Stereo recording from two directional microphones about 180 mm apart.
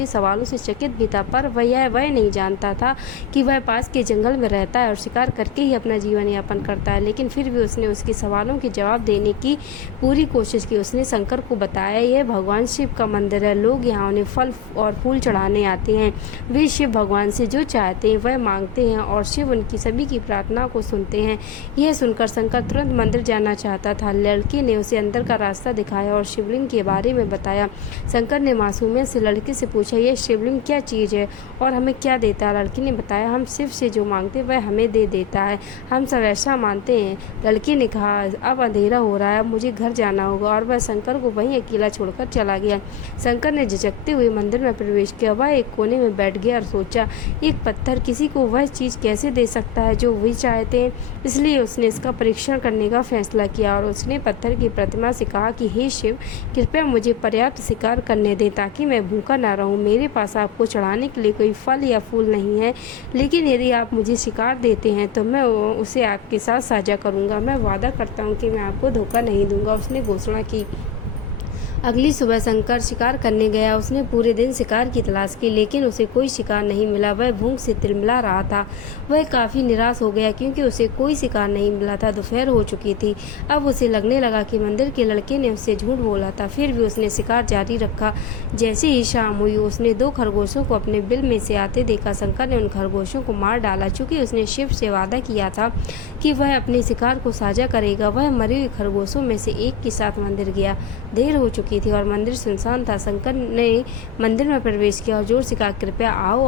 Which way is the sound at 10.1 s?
50° left (ahead or behind).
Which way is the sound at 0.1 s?
50° left (ahead or behind).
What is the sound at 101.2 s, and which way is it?
A woman's voice, 50° left (ahead or behind).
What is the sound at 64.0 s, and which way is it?
A woman's voice, 50° left (ahead or behind).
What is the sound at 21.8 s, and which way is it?
A woman's voice, 50° left (ahead or behind).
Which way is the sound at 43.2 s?
50° left (ahead or behind).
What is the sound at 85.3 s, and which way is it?
A woman's voice, 45° left (ahead or behind).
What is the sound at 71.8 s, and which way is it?
A woman's voice, 45° left (ahead or behind).